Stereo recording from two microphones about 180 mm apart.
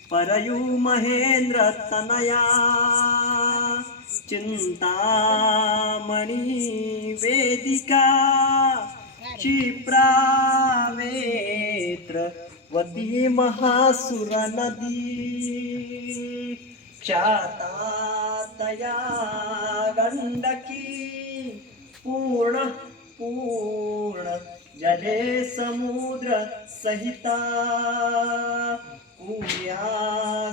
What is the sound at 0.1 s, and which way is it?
Music, 30° left (ahead or behind).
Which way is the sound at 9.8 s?
50° left (ahead or behind).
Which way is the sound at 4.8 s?
35° left (ahead or behind).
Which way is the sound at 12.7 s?
30° left (ahead or behind).